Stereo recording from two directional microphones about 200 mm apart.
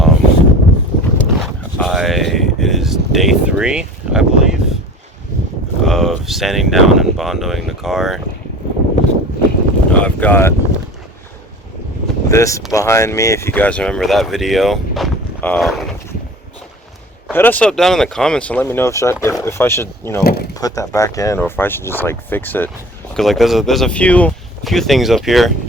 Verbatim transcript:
Um, I, it is day three, I believe, of sanding down and bondoing the car. I've got this behind me, if you guys remember that video. Um, hit us up down in the comments and let me know if, should, if, if I should, you know, put that back in, or if I should just like fix it. Because like there's a, there's a few few things up here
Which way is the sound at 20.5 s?
15° left (ahead or behind).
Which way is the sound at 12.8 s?
15° left (ahead or behind).